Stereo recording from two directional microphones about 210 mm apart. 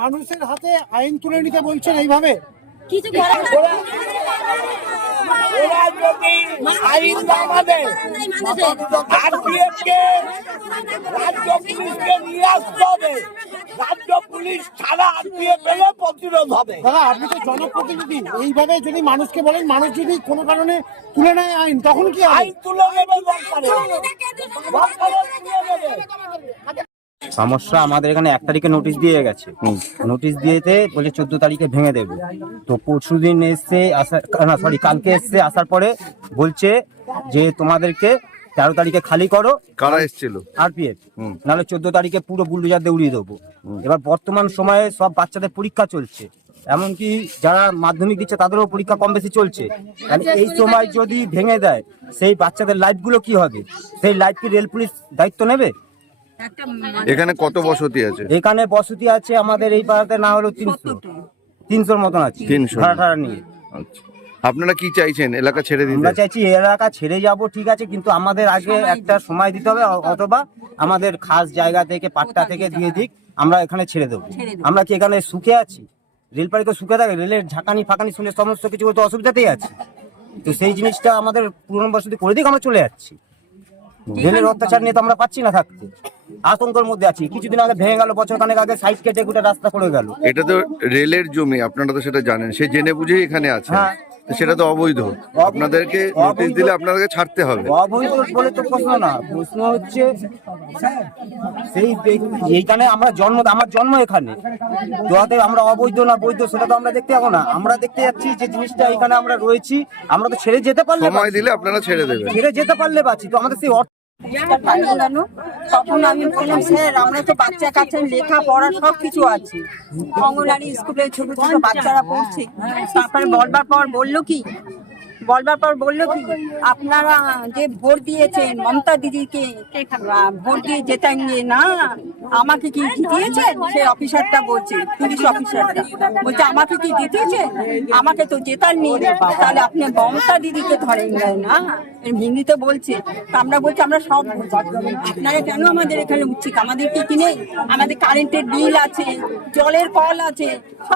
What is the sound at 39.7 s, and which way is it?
Speech, 5° right (ahead or behind).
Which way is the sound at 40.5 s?
15° right (ahead or behind).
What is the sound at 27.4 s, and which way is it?
Speech, 30° right (ahead or behind).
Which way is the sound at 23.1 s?
20° right (ahead or behind).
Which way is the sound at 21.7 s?
40° right (ahead or behind).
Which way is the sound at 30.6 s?
35° right (ahead or behind).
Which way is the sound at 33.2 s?
25° right (ahead or behind).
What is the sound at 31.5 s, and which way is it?
Speech, 20° right (ahead or behind).